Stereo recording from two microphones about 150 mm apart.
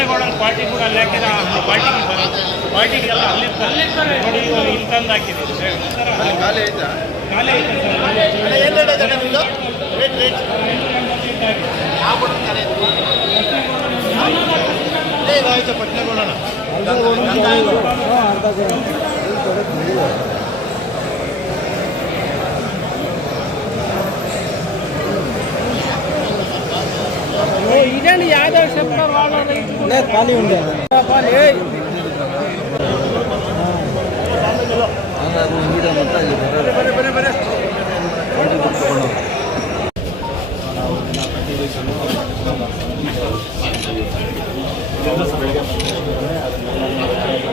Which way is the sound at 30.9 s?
90° left.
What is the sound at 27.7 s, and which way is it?
Speech, 70° left (ahead or behind).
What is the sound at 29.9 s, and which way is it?
Speech, 25° left (ahead or behind).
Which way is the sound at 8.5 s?
30° right (ahead or behind).